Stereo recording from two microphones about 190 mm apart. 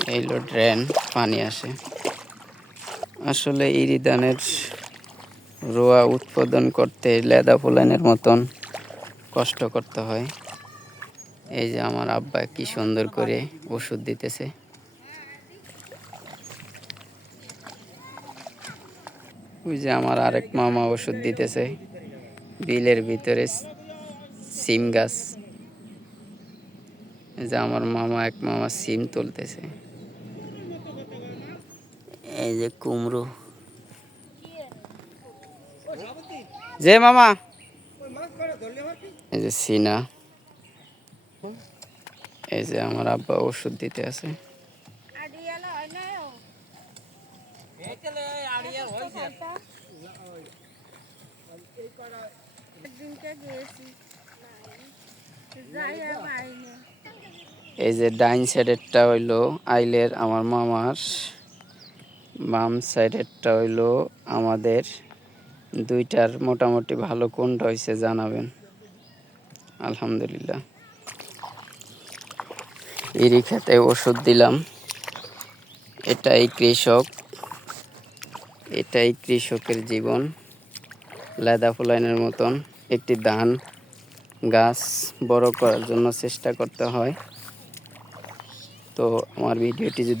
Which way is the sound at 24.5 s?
5° right (ahead or behind).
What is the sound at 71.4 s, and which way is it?
Boat, 20° left (ahead or behind).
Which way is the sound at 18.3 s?
5° right (ahead or behind).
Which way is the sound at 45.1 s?
55° right (ahead or behind).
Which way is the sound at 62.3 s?
10° right (ahead or behind).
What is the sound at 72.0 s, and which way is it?
Boat, centre (ahead or behind).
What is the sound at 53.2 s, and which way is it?
Speech, 65° right (ahead or behind).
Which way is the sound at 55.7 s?
60° right (ahead or behind).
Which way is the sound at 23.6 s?
35° left (ahead or behind).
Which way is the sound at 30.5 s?
70° left (ahead or behind).